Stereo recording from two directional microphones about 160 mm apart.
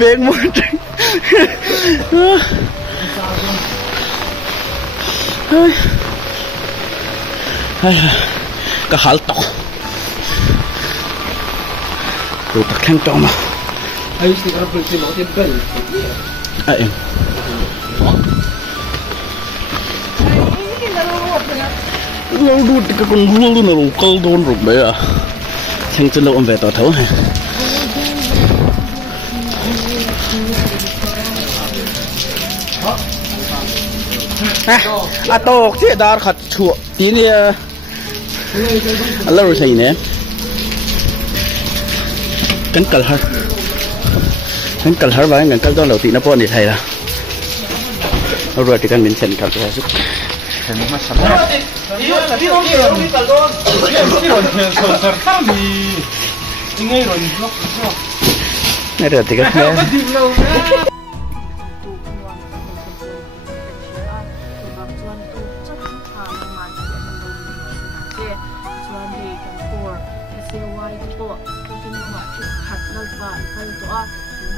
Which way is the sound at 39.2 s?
25° left (ahead or behind).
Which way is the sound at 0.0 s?
20° left (ahead or behind).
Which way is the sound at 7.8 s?
40° left (ahead or behind).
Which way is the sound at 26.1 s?
40° left (ahead or behind).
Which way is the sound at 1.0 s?
10° left (ahead or behind).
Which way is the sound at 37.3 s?
30° left (ahead or behind).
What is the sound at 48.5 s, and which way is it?
Speech, 5° left (ahead or behind).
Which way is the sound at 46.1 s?
10° left (ahead or behind).